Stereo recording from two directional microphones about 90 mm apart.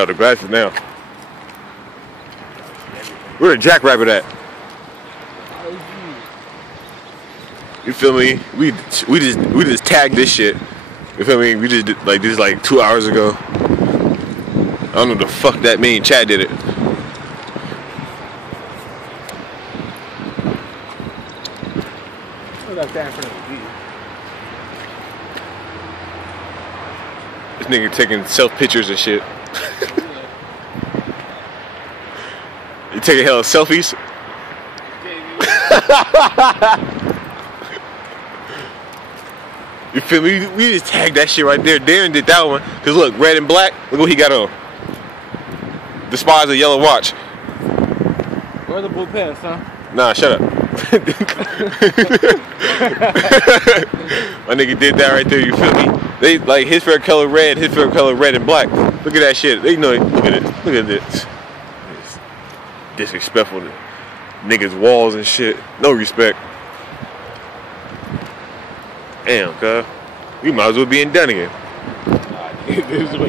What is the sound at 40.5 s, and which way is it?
Speech, 35° right (ahead or behind).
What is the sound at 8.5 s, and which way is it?
Speech, 15° right (ahead or behind).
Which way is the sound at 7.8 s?
5° left (ahead or behind).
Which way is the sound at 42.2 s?
5° right (ahead or behind).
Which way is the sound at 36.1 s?
20° right (ahead or behind).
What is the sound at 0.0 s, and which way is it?
Speech, centre (ahead or behind).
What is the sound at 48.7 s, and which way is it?
Speech, 50° left (ahead or behind).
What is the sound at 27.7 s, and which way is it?
Speech, 20° right (ahead or behind).